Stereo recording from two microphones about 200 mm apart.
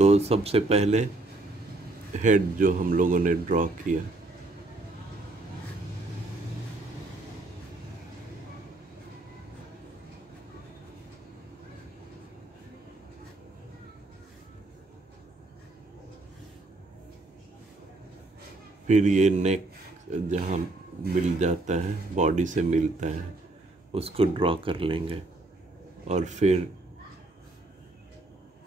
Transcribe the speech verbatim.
तो सबसे पहले हेड जो हम लोगों ने ड्रॉ किया, फिर ये नेक जहाँ मिल जाता है, बॉडी से मिलता है, उसको ड्रॉ कर लेंगे और फिर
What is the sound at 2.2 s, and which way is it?
Speech, 40° right (ahead or behind).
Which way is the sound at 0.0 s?
30° right (ahead or behind).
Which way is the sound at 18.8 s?
35° right (ahead or behind).